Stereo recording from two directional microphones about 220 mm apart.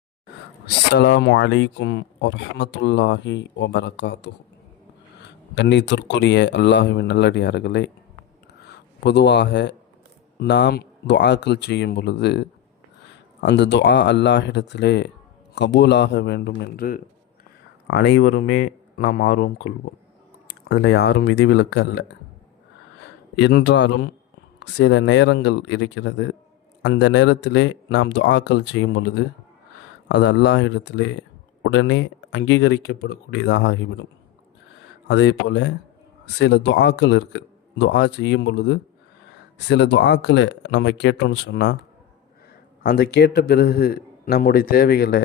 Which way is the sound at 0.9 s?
50° left (ahead or behind).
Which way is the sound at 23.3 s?
50° left (ahead or behind).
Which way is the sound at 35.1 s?
55° left (ahead or behind).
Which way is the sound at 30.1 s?
55° left (ahead or behind).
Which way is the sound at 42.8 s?
40° left (ahead or behind).